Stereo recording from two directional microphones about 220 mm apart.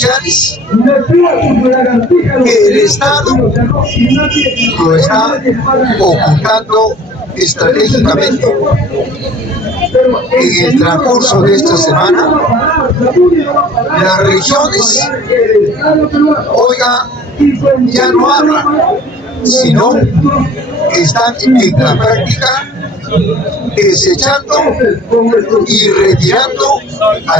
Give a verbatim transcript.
el Estado lo está ocultando estratégicamente. En el transcurso de esta semana, las regiones, oiga, ya no hablan, sino están en la práctica desechando y retirando a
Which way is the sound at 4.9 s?
20° left (ahead or behind).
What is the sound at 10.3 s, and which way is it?
A man's voice, 20° left (ahead or behind).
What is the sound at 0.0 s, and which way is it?
A woman's voice, 20° left (ahead or behind).